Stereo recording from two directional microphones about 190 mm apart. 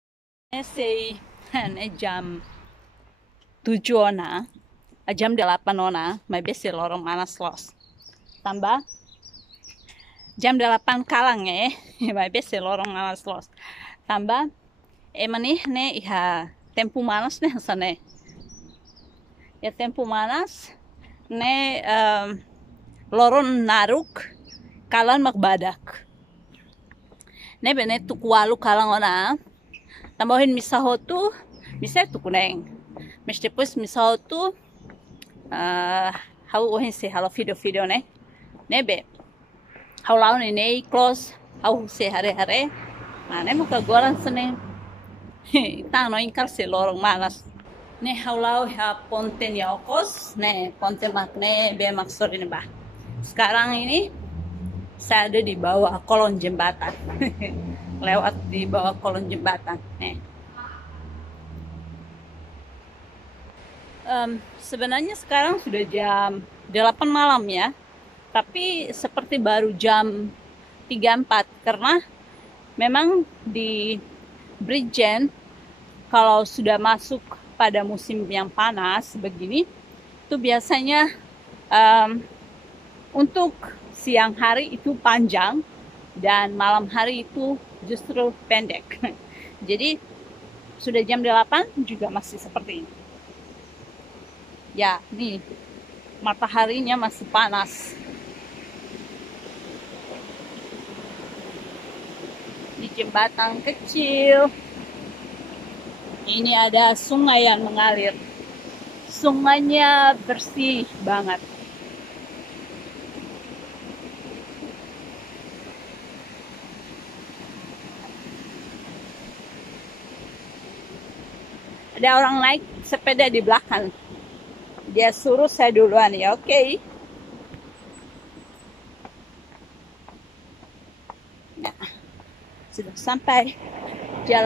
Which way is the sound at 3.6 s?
5° left (ahead or behind).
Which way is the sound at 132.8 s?
20° left (ahead or behind).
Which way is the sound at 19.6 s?
5° right (ahead or behind).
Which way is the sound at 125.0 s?
10° left (ahead or behind).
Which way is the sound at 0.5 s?
5° left (ahead or behind).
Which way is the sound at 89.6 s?
Centre (ahead or behind).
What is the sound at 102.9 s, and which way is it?
Speech, 10° left (ahead or behind).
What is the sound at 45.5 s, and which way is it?
A woman's voice, 5° left (ahead or behind).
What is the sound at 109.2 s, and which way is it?
A woman's voice, 5° right (ahead or behind).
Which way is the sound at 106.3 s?
25° left (ahead or behind).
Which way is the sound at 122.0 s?
10° left (ahead or behind).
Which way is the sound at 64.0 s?
Centre (ahead or behind).